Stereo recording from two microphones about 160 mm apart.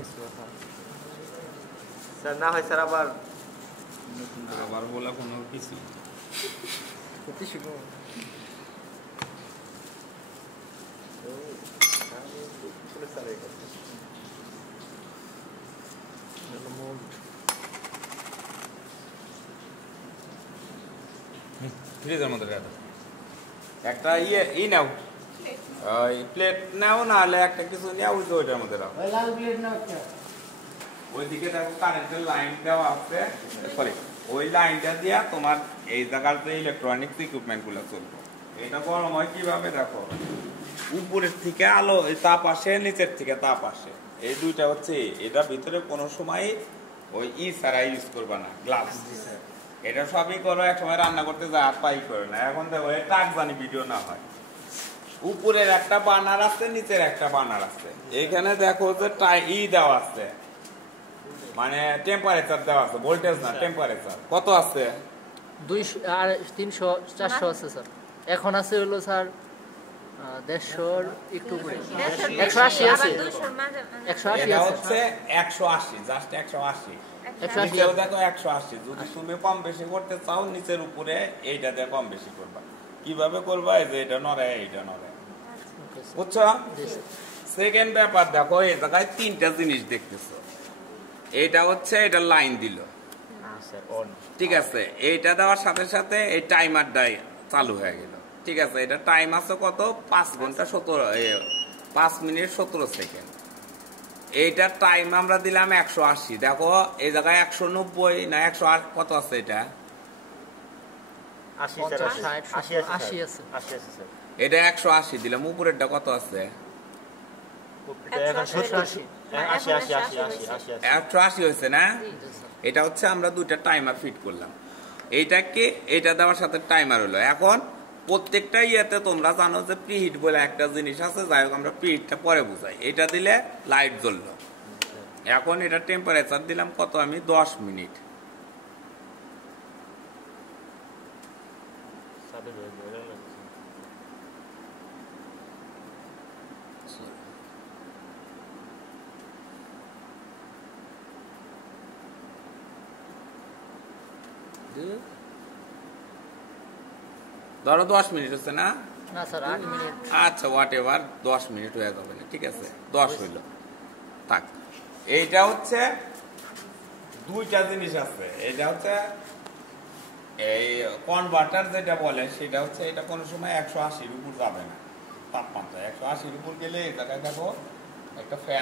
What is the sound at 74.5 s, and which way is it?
A man's voice, 35° right (ahead or behind).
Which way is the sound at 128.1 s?
80° right.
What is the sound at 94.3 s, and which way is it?
A man's voice, 70° right (ahead or behind).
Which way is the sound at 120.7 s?
85° right.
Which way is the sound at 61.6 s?
35° right (ahead or behind).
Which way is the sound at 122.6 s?
90° right.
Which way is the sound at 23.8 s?
20° left (ahead or behind).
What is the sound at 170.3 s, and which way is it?
A man's voice, 30° right (ahead or behind).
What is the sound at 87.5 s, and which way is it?
A man's voice, 40° right (ahead or behind).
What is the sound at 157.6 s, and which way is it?
A man's voice, 70° right (ahead or behind).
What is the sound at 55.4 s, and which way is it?
Speech, 30° right (ahead or behind).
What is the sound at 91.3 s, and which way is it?
A man's voice, 70° right (ahead or behind).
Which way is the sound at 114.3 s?
90° right.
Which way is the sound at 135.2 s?
75° right (ahead or behind).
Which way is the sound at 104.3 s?
75° right (ahead or behind).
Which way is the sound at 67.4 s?
25° left (ahead or behind).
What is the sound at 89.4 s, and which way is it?
A man's voice, 75° right (ahead or behind).